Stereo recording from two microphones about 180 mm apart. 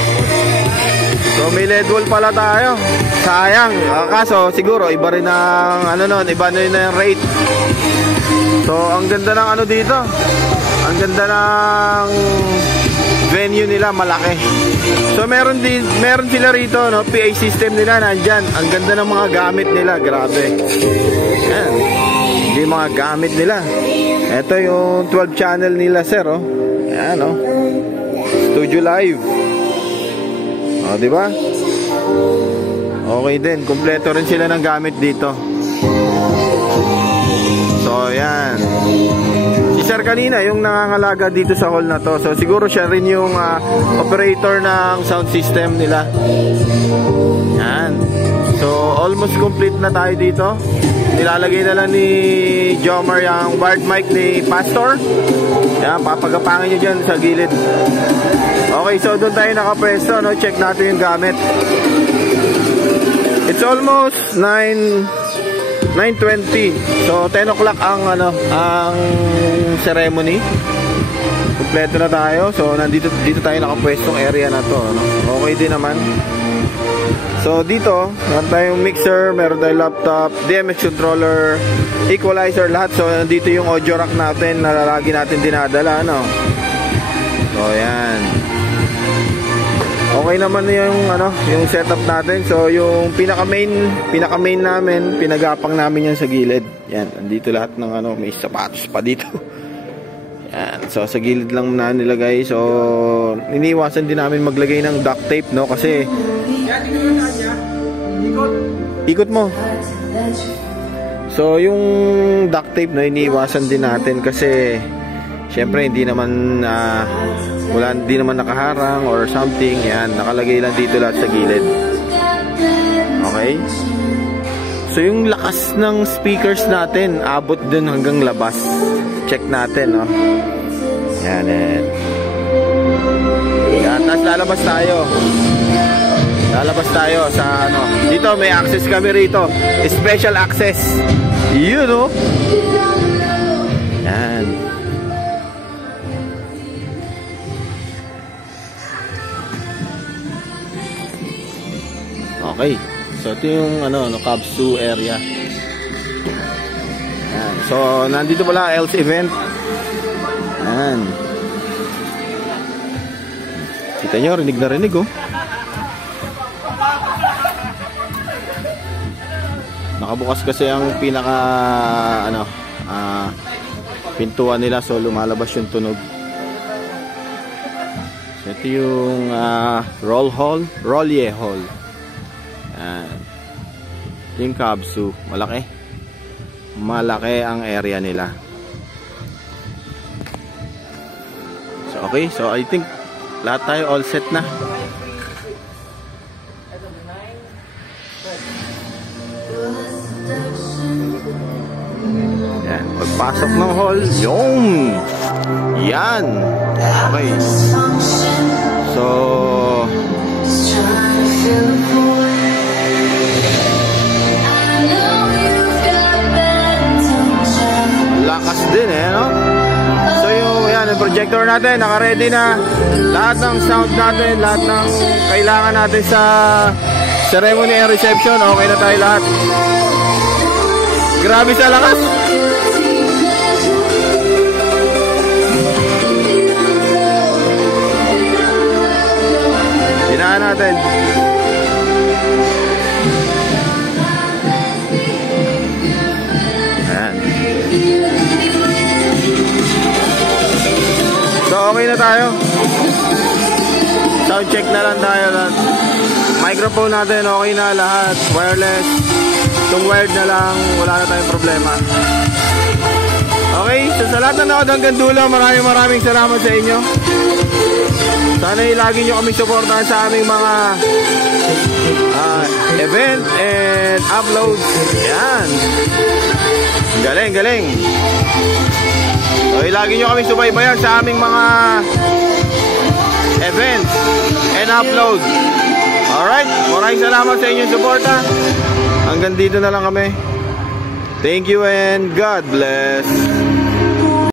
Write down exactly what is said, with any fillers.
So may L E D wall pala tayo. Sayang, uh, kaso siguro iba rin ang ano nun, iba rin ang rate. So ang ganda ng ano dito, ang ganda ng venue nila, malaki. So meron din, meron sila rito, no, P A system nila nandyan. Ang ganda ng mga gamit nila, grabe. Yan, hindi mga gamit nila. Ito yung twelve channel nila, sir, oh. Yan, oh. Studio Live. O, diba? Okay din, kompleto rin sila ng gamit dito. So, yan. Si sir kanina, yung nangangalaga dito sa hall na to. So, siguro siya rin yung uh, operator ng sound system nila. Yan. So, almost complete na tayo dito. Nilalagay na lang ni Jomar yung wired mic ni Pastor. Yan, papagapangin nyo dyan sa gilid. Okay, so doon tayo nakapwesto, no? Check natin yung gamit. It's almost nine twenty. So ten o'clock ang ano, ang ceremony. Kompleto na tayo. So nandito dito tayo nakapwestong area na to, no? Okay din naman. So dito, meron tayong mixer, meron tayong laptop, D M X controller, equalizer, lahat. So nandito yung audio rack natin na lagi natin dinadala, no? So yan. Okay naman yung ano, yung setup natin. So yung pinaka main, pinaka main namin, pinagapang namin yan sa gilid. Yan, andito lahat ng ano, may sapatos pa dito. Yan, so sa gilid lang na nilagay. So iniwasan din namin maglagay ng duct tape, no, kasi ikot. Ikot mo. So yung duct tape, no, iniwasan din natin kasi syempre hindi naman uh, wala, hindi naman nakaharang or something. Yan, nakalagay lang dito lahat sa gilid. Okay. So yung lakas ng speakers natin abot dun hanggang labas. Check natin, no. Yan, yan. Yan, tapos lalabas tayo. Lalabas tayo sa ano. Dito may access kami rito. Special access. You know. Yan. Okay. So ito yung ano, no, Kabsu area. Yan. So nandito pala else event. Yan. Kita nyo, rinig na rinig, oh. Nakabukas kasi ang pinaka ano, uh, pintuan nila, so lumalabas yung tunog. So ito yung uh, roll hall, Rollie Hall. Yan. Yung Kabsu, malaki. Malaki ang area nila. So okay, so I think lahat tayo all set na. Yan, pagpasok ng hall, yung yan. Okay. So lakas din, eh, no? So yung yan, yung projector natin naka-ready na. Lahat ng sound natin, lahat ng kailangan natin sa ceremony and reception, okay na tayo lahat. Grabe sa lakas. Hinaan natin. Ayan. So okay na tayo. Sound check na lang tayo lahat. Microphone natin okay na lahat, wireless. Itong wired na lang, wala na tayong problema. Okay, so sa lahat na nanood hanggang dulo, maraming maraming salamat sa inyo. Sana lagi nyo kaming supportahan sa aming mga uh, event and uploads. Yan. Galing, galing. Okay, lagi nyo kaming subaybayan sa aming mga events and upload. Alright, maraming salamat sa inyong suporta. Hanggang dito na lang kami. Thank you and God bless.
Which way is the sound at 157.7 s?
15° left (ahead or behind).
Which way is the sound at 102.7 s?
20° right (ahead or behind).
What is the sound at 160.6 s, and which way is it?
Speech, 15° left (ahead or behind).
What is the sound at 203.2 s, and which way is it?
Speech, 15° left (ahead or behind).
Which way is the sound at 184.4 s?
10° left (ahead or behind).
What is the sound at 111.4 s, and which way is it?
Speech, 10° right (ahead or behind).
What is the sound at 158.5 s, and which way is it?
Speech, 5° left (ahead or behind).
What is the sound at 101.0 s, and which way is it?
Speech, centre (ahead or behind).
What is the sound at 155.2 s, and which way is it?
Music, 60° left (ahead or behind).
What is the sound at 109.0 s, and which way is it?
Speech, 25° left (ahead or behind).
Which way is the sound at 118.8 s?
10° right (ahead or behind).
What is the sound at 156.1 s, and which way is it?
Music, 80° left.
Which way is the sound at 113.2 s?
Centre (ahead or behind).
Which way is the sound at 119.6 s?
5° left (ahead or behind).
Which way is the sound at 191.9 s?
Centre (ahead or behind).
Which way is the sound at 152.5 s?
5° right (ahead or behind).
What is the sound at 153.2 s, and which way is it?
Speech, centre (ahead or behind).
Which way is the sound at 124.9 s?
10° left (ahead or behind).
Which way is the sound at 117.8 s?
5° left (ahead or behind).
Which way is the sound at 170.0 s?
Centre (ahead or behind).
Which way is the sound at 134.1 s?
5° left (ahead or behind).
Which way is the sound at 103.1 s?
Centre (ahead or behind).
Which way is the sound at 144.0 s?
25° left (ahead or behind).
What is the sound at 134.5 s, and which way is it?
A man's voice, 20° left (ahead or behind).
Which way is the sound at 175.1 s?
15° left (ahead or behind).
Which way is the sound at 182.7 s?
5° left (ahead or behind).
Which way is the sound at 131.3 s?
10° left (ahead or behind).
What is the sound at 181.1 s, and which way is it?
Speech, centre (ahead or behind).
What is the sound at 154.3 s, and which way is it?
Speech, 35° left (ahead or behind).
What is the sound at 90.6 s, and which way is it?
Speech, 10° left (ahead or behind).